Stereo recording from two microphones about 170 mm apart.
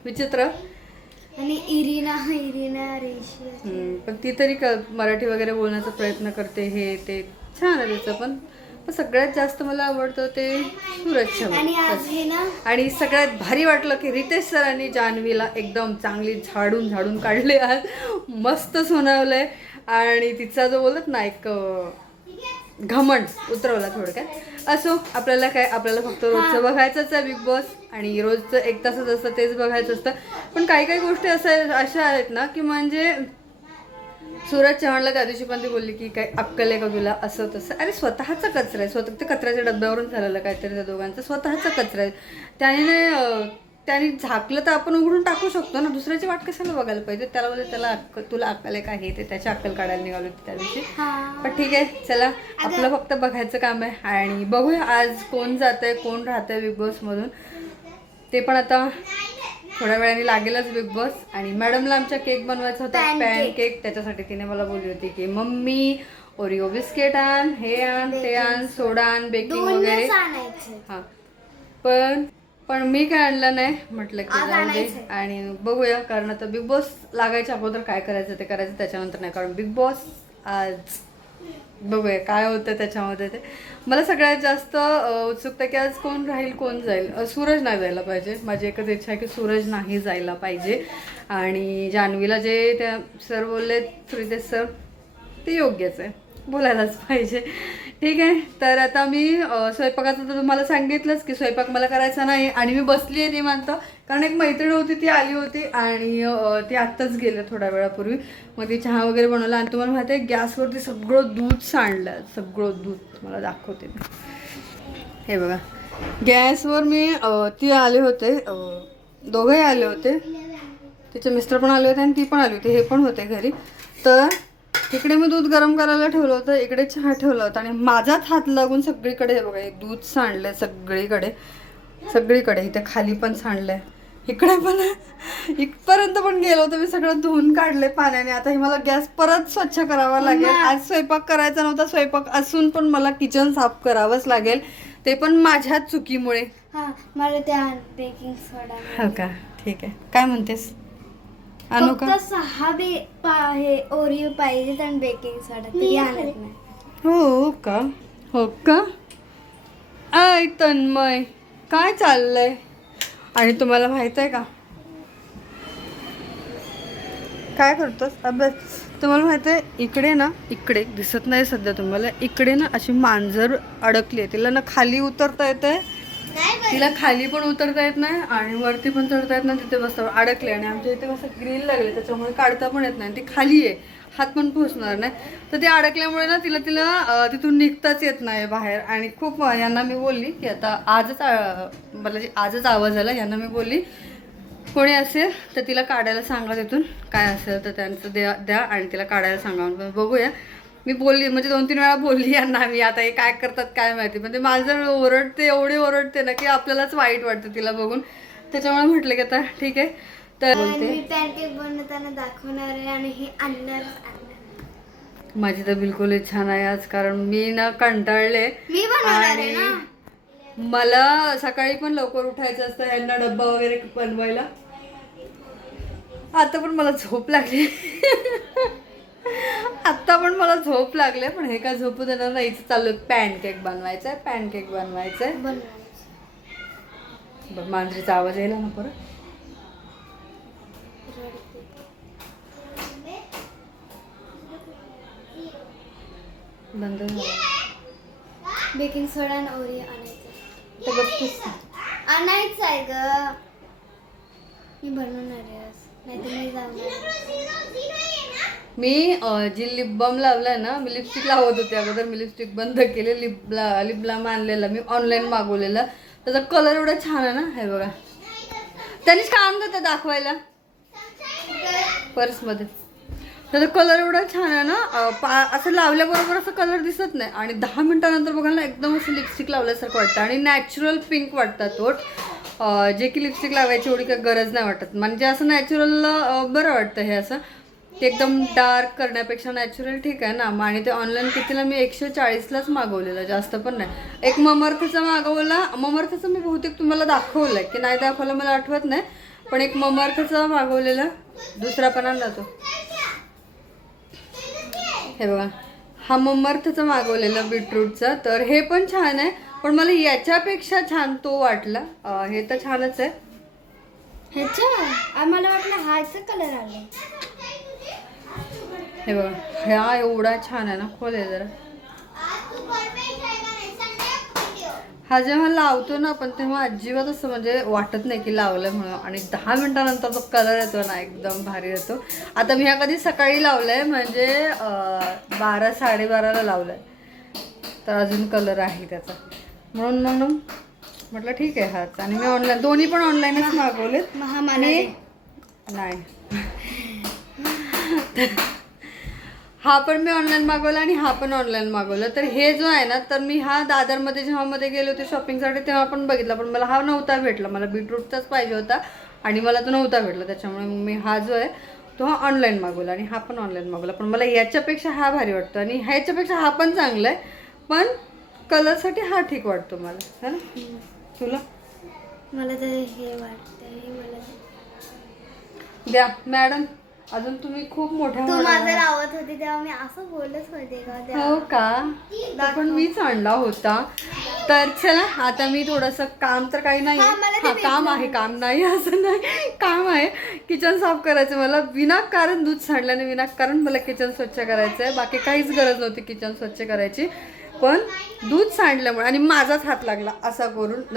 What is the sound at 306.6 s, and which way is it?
A woman's voice, centre (ahead or behind).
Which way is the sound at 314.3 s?
75° right (ahead or behind).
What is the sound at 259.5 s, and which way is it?
A woman's voice, centre (ahead or behind).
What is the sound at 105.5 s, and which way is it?
A woman's voice, 20° right (ahead or behind).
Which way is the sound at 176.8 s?
Centre (ahead or behind).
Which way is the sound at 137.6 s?
15° left (ahead or behind).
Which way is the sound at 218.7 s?
55° right (ahead or behind).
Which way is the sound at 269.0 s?
Centre (ahead or behind).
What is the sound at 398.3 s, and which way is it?
A woman's voice, centre (ahead or behind).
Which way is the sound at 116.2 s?
25° right (ahead or behind).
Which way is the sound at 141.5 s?
Centre (ahead or behind).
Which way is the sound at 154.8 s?
25° right (ahead or behind).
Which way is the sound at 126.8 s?
10° right (ahead or behind).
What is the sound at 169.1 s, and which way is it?
A woman's voice, 30° right (ahead or behind).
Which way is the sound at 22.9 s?
Centre (ahead or behind).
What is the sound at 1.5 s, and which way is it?
Child singing, 35° right (ahead or behind).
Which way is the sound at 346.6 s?
50° right (ahead or behind).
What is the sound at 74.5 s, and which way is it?
A woman's voice, 25° right (ahead or behind).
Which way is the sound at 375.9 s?
10° left (ahead or behind).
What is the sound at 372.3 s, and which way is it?
A woman's voice, 35° right (ahead or behind).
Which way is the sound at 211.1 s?
20° right (ahead or behind).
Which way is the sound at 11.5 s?
40° right (ahead or behind).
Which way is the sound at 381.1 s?
5° left (ahead or behind).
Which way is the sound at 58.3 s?
10° right (ahead or behind).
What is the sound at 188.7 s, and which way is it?
A woman's voice, 10° right (ahead or behind).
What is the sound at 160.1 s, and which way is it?
A woman's voice, 5° right (ahead or behind).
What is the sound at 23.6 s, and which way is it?
A woman's voice, centre (ahead or behind).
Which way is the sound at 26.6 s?
5° right (ahead or behind).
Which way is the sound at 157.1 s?
15° right (ahead or behind).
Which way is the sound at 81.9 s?
Centre (ahead or behind).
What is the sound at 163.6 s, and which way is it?
A woman's voice, centre (ahead or behind).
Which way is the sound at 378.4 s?
10° right (ahead or behind).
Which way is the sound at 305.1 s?
Centre (ahead or behind).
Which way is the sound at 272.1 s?
Centre (ahead or behind).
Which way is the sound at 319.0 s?
Centre (ahead or behind).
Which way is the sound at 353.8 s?
Centre (ahead or behind).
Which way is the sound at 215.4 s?
5° right (ahead or behind).